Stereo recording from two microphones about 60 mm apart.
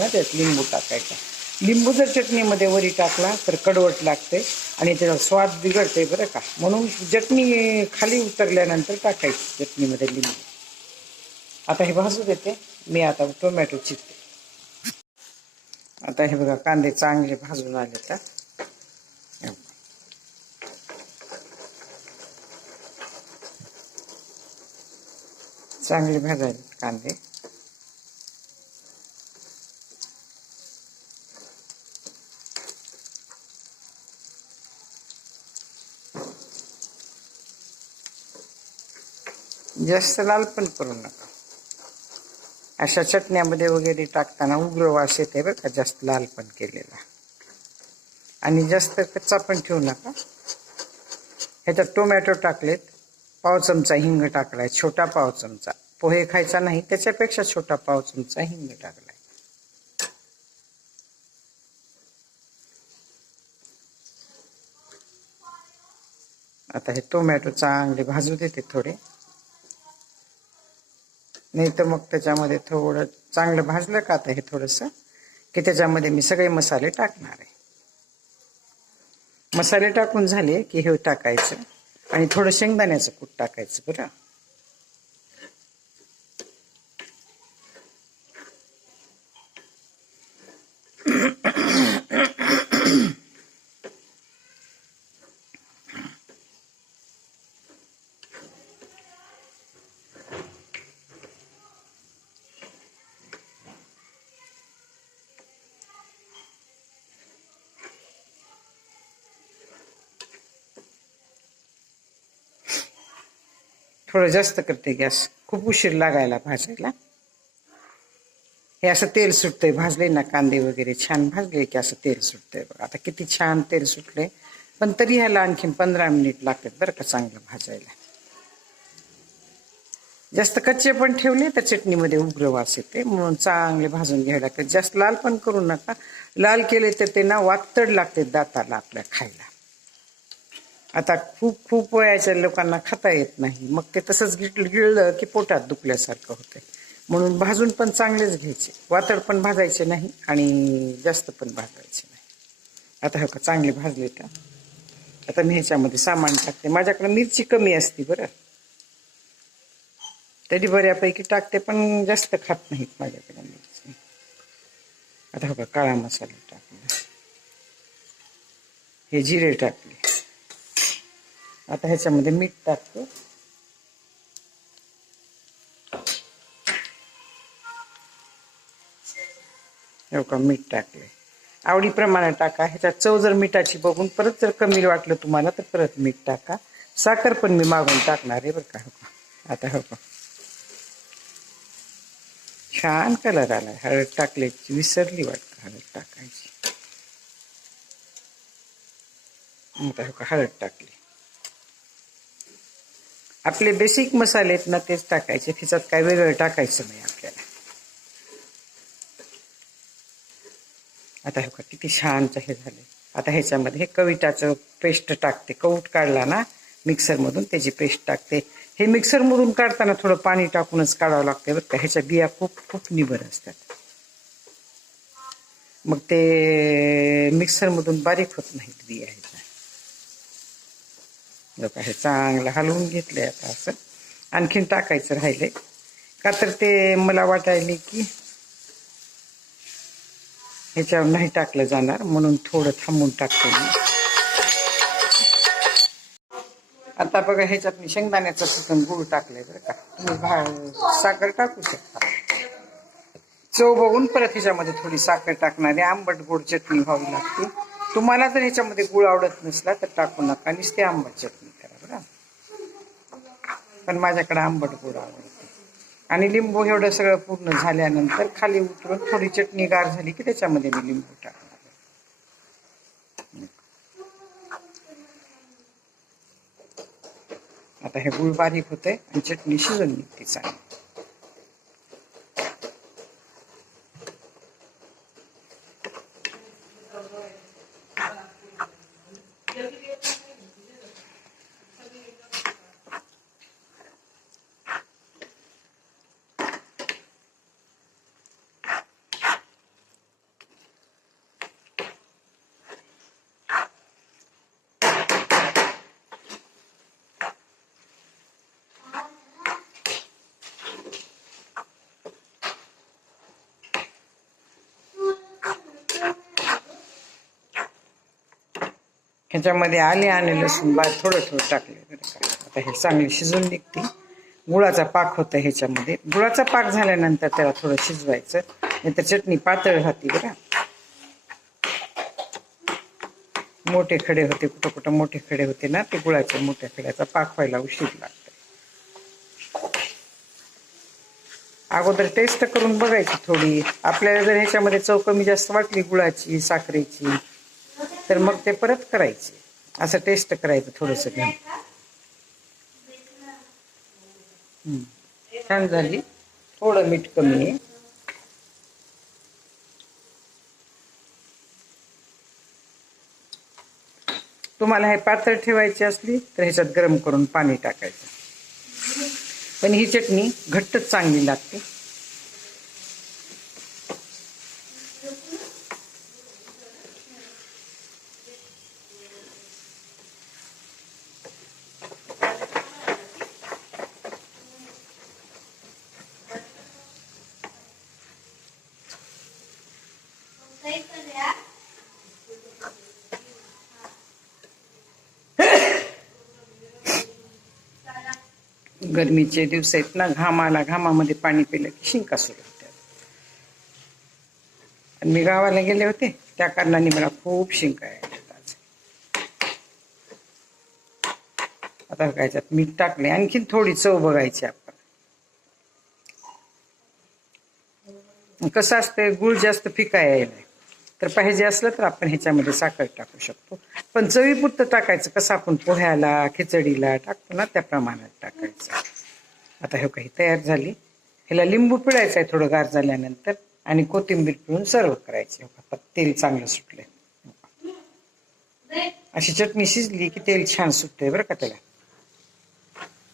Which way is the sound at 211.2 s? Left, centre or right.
Right.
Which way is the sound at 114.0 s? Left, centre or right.
Right.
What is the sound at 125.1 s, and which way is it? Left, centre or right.
Speech, right.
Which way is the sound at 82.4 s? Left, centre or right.
Right.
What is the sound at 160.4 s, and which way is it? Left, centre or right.
Speech, right.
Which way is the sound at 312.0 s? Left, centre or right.
Right.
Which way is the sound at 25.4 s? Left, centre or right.
Right.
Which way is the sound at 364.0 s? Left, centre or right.
Right.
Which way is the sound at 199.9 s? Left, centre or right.
Right.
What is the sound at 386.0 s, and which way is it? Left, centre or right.
Hiss, centre.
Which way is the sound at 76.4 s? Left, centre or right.
Right.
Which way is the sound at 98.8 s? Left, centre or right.
Right.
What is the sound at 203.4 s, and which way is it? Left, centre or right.
Speech, right.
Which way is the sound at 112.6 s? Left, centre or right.
Right.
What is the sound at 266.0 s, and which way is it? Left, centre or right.
A man's voice, right.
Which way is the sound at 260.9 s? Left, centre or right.
Right.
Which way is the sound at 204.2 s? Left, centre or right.
Right.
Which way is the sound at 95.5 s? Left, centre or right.
Right.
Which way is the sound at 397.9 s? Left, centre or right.
Right.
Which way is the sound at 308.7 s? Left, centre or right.
Right.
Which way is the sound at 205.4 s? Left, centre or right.
Right.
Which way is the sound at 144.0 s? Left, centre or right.
Right.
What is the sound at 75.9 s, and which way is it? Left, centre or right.
Speech, right.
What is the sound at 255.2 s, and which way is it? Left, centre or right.
Speech, right.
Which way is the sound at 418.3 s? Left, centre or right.
Right.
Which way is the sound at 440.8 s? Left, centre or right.
Right.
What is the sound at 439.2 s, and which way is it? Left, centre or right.
Speech, right.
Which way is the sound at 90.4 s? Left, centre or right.
Right.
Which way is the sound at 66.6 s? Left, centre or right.
Right.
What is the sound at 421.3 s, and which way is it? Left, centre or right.
Speech, right.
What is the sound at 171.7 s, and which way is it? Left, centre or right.
Speech, right.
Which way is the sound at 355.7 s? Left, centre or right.
Centre.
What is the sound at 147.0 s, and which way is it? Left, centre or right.
Speech, right.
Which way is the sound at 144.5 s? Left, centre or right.
Right.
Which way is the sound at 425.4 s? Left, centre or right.
Centre.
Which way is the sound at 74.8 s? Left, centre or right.
Right.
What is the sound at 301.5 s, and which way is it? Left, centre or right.
Tick-tock, right.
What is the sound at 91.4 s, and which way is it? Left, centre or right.
Dog, right.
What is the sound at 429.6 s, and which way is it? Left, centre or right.
Speech, right.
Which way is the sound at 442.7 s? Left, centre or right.
Right.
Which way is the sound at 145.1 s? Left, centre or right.
Right.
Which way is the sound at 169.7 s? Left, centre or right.
Right.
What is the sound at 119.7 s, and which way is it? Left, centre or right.
Speech, right.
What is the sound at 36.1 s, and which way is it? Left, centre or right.
Rain, right.